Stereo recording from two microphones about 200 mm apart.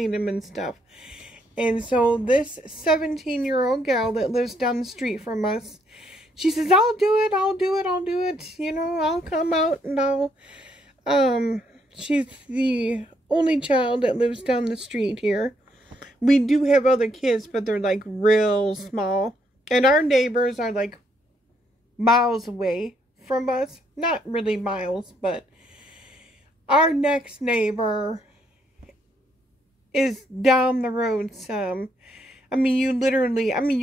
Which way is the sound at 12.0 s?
5° right (ahead or behind).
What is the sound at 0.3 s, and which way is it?
Speech, centre (ahead or behind).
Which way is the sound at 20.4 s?
Centre (ahead or behind).